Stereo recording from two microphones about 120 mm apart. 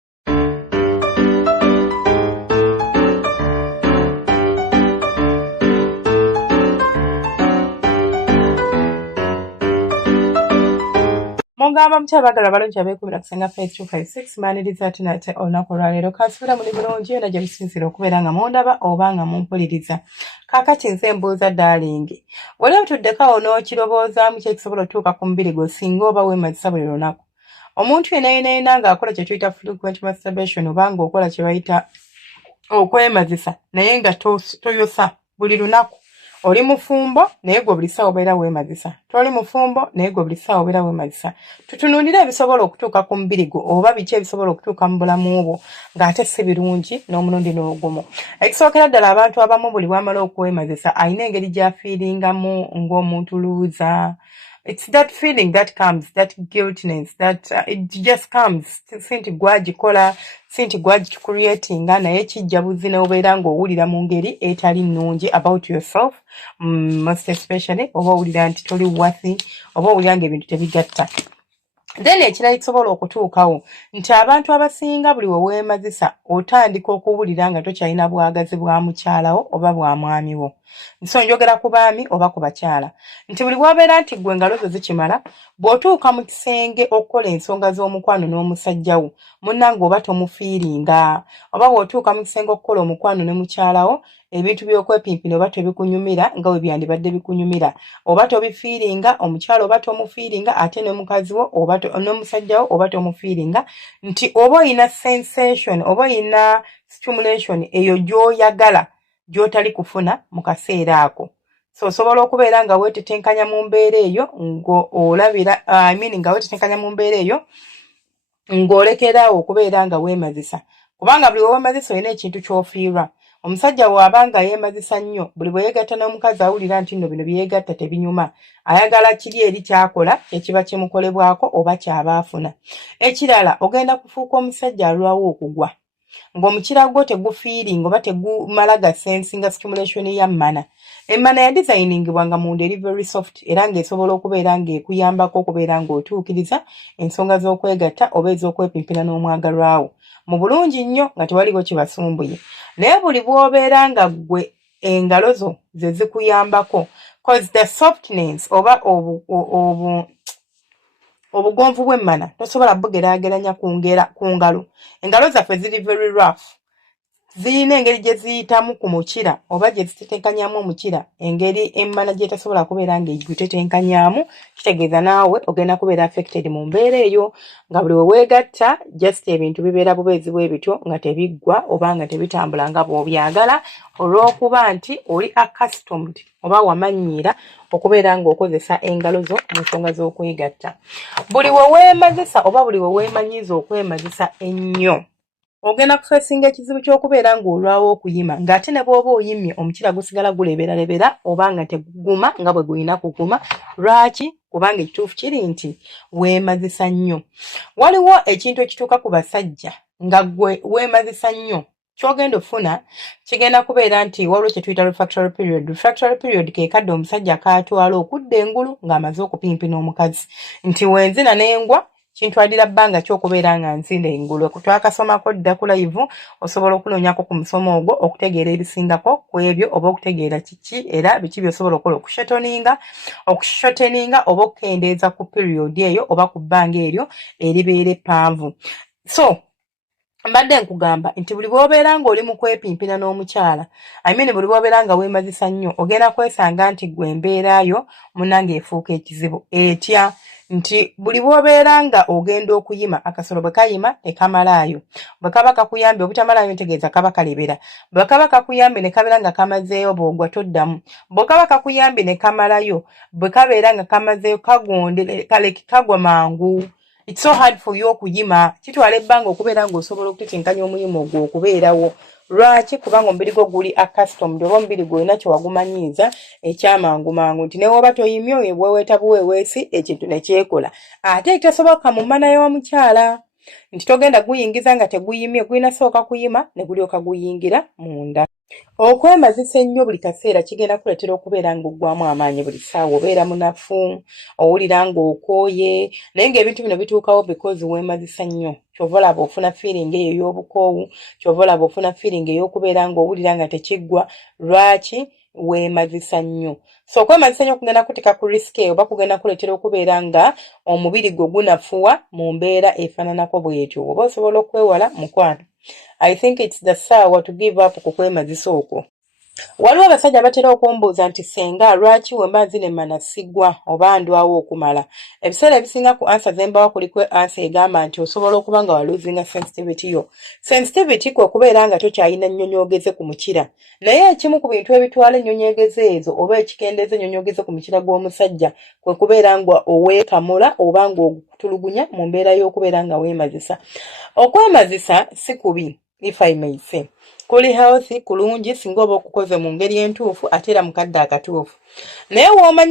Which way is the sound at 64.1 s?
40° left (ahead or behind).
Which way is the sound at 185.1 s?
15° right (ahead or behind).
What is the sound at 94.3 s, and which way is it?
Speech, 35° left (ahead or behind).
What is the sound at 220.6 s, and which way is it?
Speech, 20° left (ahead or behind).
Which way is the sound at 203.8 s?
5° right (ahead or behind).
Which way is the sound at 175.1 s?
5° left (ahead or behind).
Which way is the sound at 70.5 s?
35° left (ahead or behind).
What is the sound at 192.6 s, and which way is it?
Speech, 25° right (ahead or behind).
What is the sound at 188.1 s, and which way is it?
Speech, 25° right (ahead or behind).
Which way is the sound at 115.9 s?
25° left (ahead or behind).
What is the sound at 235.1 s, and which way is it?
Speech, 35° left (ahead or behind).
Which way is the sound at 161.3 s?
40° left (ahead or behind).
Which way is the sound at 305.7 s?
50° left (ahead or behind).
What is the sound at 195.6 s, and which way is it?
Speech, 35° left (ahead or behind).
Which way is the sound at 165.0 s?
30° left (ahead or behind).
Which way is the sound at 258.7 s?
25° left (ahead or behind).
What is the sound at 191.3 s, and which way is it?
Speech, centre (ahead or behind).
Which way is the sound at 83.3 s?
25° left (ahead or behind).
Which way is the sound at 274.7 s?
25° left (ahead or behind).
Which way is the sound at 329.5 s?
50° left (ahead or behind).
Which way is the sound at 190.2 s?
10° right (ahead or behind).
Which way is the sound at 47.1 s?
35° left (ahead or behind).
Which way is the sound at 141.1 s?
30° left (ahead or behind).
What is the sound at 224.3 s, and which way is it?
Speech, 30° left (ahead or behind).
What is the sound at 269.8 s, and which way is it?
A man's voice, 35° left (ahead or behind).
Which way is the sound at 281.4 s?
40° left (ahead or behind).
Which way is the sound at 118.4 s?
30° left (ahead or behind).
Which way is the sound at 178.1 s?
Centre (ahead or behind).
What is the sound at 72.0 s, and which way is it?
Speech, 30° left (ahead or behind).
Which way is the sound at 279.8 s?
15° right (ahead or behind).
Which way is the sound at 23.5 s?
30° left (ahead or behind).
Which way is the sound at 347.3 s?
50° left (ahead or behind).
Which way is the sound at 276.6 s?
50° left (ahead or behind).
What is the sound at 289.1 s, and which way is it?
Speech, 40° left (ahead or behind).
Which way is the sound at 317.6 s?
60° left (ahead or behind).